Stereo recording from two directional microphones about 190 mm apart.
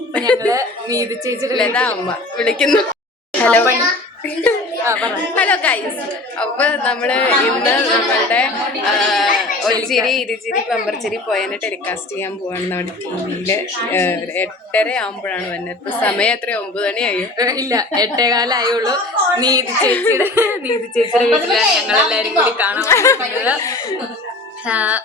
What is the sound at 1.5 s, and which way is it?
A woman's voice, 5° left (ahead or behind).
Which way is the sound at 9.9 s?
Centre (ahead or behind).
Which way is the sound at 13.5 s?
10° left (ahead or behind).